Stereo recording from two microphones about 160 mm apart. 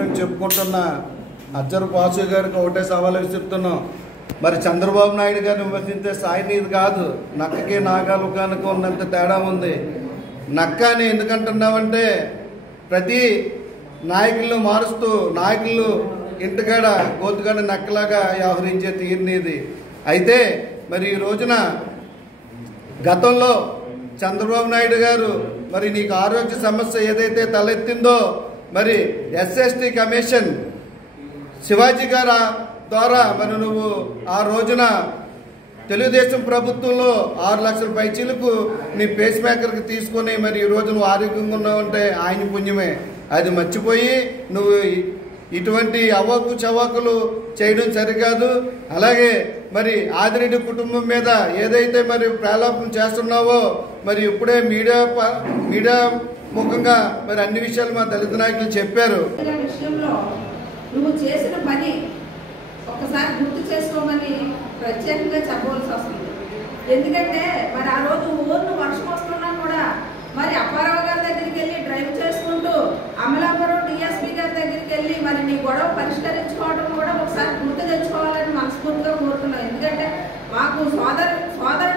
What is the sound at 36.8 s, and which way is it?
A man's voice, 30° left (ahead or behind).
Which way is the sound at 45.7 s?
30° left (ahead or behind).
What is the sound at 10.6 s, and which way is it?
A man's voice, 30° left (ahead or behind).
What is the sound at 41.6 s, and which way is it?
A man's voice, 30° left (ahead or behind).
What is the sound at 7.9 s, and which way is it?
A man's voice, 10° left (ahead or behind).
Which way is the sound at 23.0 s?
25° left (ahead or behind).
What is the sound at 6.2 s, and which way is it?
A man's voice, 10° left (ahead or behind).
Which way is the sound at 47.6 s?
25° left (ahead or behind).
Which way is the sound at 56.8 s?
30° left (ahead or behind).